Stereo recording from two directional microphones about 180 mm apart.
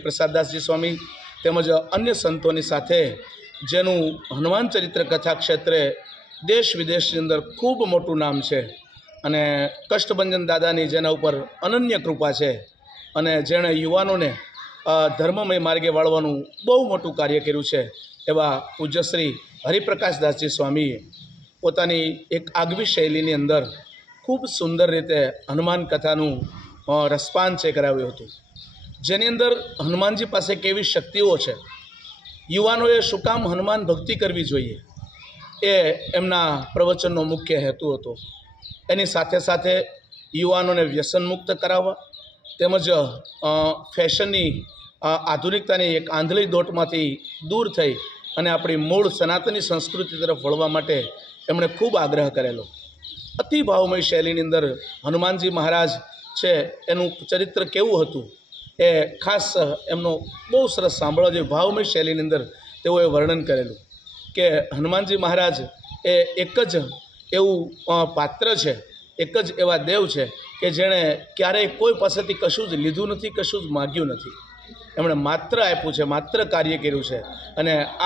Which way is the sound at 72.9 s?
5° right (ahead or behind).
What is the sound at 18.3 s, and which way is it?
Speech, 30° right (ahead or behind).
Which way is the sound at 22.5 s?
5° right (ahead or behind).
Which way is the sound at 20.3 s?
25° right (ahead or behind).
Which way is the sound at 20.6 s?
Centre (ahead or behind).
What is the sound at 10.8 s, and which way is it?
Speech, 25° right (ahead or behind).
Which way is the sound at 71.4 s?
30° right (ahead or behind).